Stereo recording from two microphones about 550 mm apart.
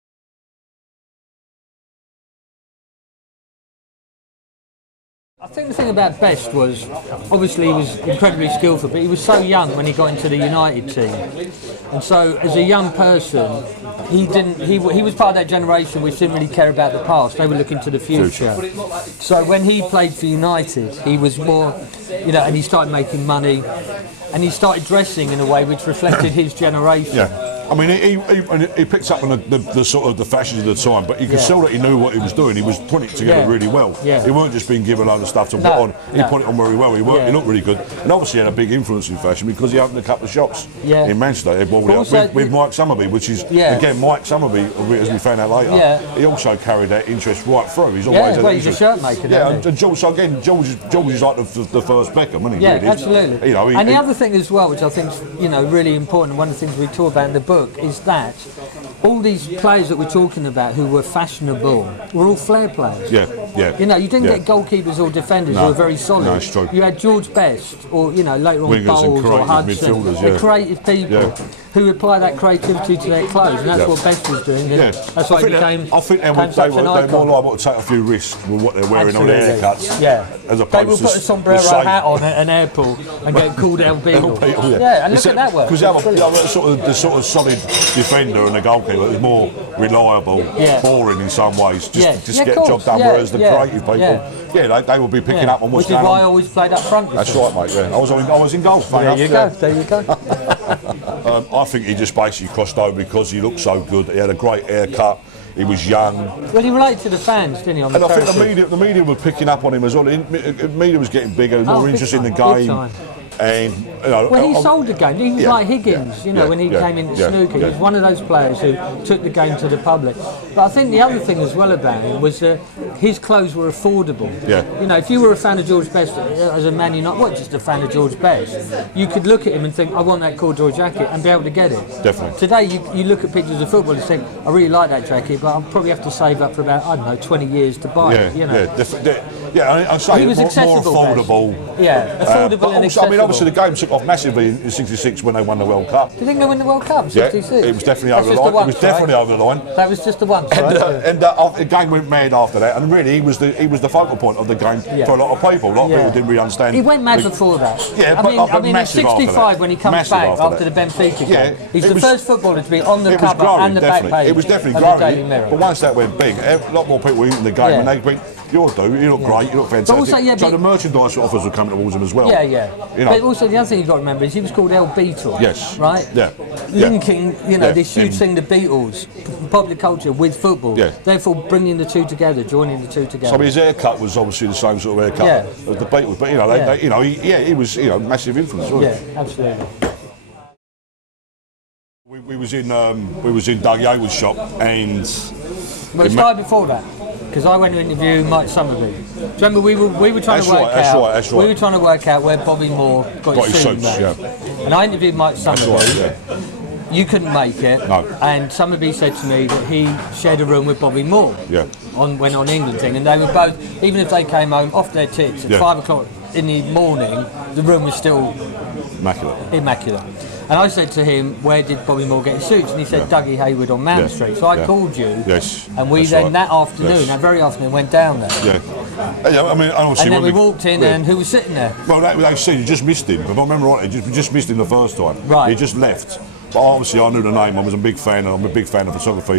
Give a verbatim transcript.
I think the thing about Best was, obviously he was incredibly skillful, but he was so young when he got into the United team, and so as a young person, he didn't. He he was part of that generation which didn't really care about the past. They were looking to the future. So when he played for United, he was more, you know, and he started making money, and he started dressing in a way which reflected his generation. Yeah. I mean, he, he, he picked up on the, the, the sort of the fashions of the time, but you could yeah. tell that he knew what he was doing. He was putting it together yeah. really well. Yeah. He weren't just being given a load of stuff to no, put on. He no. put it on very well. He, worked, yeah. he looked really good, and obviously had a big influence in fashion because he opened a couple of shops yeah. in Manchester. He brought it up with, with Mike Summerby, which is yeah. again Mike Summerby, as we found out later. Yeah. He also carried that interest right through. He's always yeah, had well, he's a shirt maker. Yeah, and, and George, so again, George is, George is like the, the first Beckham, isn't he? Yeah, really? absolutely. You know, he, and the he, other thing as well, which I think is you know really important, one of the things we talk about in the book is that all these players that we're talking about who were fashionable were all flair players. Yeah, yeah. You know, you didn't yeah. get goalkeepers or defenders no. who were very solid. No, it's true. You had George Best, or you know, later on Bowles or Hudson, yeah. the creative people yeah. who apply that creativity to their clothes, and that's yeah. what Best was doing. Yeah. That's why I he became. That, I think they were, they were they're more liable to take a few risks with what they're wearing on their haircuts. Yeah. As opposed they will put a sombrero hat on at an airport and get called El Beagle. Yeah. yeah, and look at that work. Because the sort of the sort of solid defender and the goalkeeper is more reliable, yeah. boring in some ways, just yeah. just yeah, get the job done. Yeah. Whereas the yeah. creative people, yeah, yeah they, they will be picking yeah. up on what's going on. Which is why I always played up front. That's right, mate. Yeah, I was I was in goal. There you go. There you go. um, I think he just basically crossed over because he looked so good. He had a great haircut. He was young. Well, he related to the fans, didn't he? On the and I think the media, the media were picking up on him as well. The media was getting bigger, more oh, interested in the game. And you know, well, he I'm, sold the game. He was yeah, like Higgins, yeah, you know, yeah, when he yeah, came into yeah, snooker. Yeah. He was one of those players who took the game to the public. But I think the other thing as well about him was that his clothes were affordable. Yeah. You know, if you were a fan of George Best as a Man United, not just a fan of George Best, you could look at him and think, I want that corduroy jacket, and be able to get it. Definitely. Today, you, you look at pictures of football and think, I really like that jacket, but I'll probably have to save up for about, I don't know, twenty years to buy yeah, it. You know. Yeah, def- de- yeah. I, I say he was more, accessible, more affordable. Best. Yeah, affordable uh, and also, accessible. I mean, obviously the game took off massively in sixty-six when they won the World Cup. Do you think they won the World Cup in sixty-six? Yeah, it was definitely That's over the line. Once, it was definitely right? over the line. That was just the one. And, right? uh, and uh, the game went mad after that. And really, he was the he was the focal point of the game yeah. for a lot of people. A lot of yeah. people didn't really understand. He went mad the, before that. Yeah, I but, mean, uh, I mean, in sixty-five when he comes massive back after, after the Benfica yeah, game, he's the was, first footballer to be on the cover growing, and the definitely. back page. It was definitely growing. But once that went big, a lot more people were in the game, and they went. You're do, you look yeah. great, you look fantastic. Also, yeah, so the merchandise offers were coming towards him as well. Yeah, yeah. You know. But also the other thing you've got to remember is he was called El Beatle. Yes. Right? Yeah. Linking, you know, yeah. this huge thing, the Beatles, popular culture with football. Yeah. Therefore bringing the two together, joining the two together. So his haircut was obviously the same sort of haircut yeah. as the Beatles. But you know, they, yeah. they, you know, he, yeah, he was, you know, massive influence, wasn't he? Yeah, absolutely. We, we was in um, we was in Doug Yeawood's shop and Well it started before that. Because I went to interview Mike Summerby. Do you remember we were we were trying that's to work right, that's out right, that's right. we were trying to work out where Bobby Moore got, got his suit made. Yeah. And I interviewed Mike Summerby. Right, yeah. You couldn't make it. No. And Summerby said to me that he shared a room with Bobby Moore. Yeah. On went on England thing, and they were both, even if they came home off their tits at yeah. five o'clock in the morning, the room was still immaculate. Immaculate. And I said to him, where did Bobby Moore get his suits? And he said, yeah. Dougie Hayward on Mount yeah. Street. So I yeah. called you, yes. and we then right. that afternoon, yes. that very afternoon, went down there. Yeah, yeah I mean, and then we walked in, yeah. and who was sitting there? Well, they, they said you just missed him. If I remember right, you just, just missed him the first time. Right. He just left. But obviously, I knew the name. I was a big fan. I'm a big fan of photography.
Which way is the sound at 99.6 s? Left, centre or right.
Left.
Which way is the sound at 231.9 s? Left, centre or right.
Right.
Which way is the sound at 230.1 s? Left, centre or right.
Left.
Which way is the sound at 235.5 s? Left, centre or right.
Right.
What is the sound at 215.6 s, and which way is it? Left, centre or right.
A man's voice, left.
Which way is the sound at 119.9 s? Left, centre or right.
Left.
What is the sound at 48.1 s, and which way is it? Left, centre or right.
Speech, left.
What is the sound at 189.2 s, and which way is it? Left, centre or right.
Speech, left.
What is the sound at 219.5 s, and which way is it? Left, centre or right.
A man's voice, left.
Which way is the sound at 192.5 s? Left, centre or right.
Right.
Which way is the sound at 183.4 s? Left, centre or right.
Right.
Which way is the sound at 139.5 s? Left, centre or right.
Right.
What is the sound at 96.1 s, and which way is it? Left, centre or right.
A man's voice, left.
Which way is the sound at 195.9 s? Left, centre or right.
Left.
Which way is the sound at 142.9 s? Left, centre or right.
Right.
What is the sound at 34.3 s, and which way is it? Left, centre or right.
A man's voice, right.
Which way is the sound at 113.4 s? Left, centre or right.
Right.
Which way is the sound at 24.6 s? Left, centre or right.
Left.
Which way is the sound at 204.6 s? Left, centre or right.
Left.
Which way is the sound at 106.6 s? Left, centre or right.
Left.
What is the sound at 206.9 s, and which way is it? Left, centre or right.
A man's voice, left.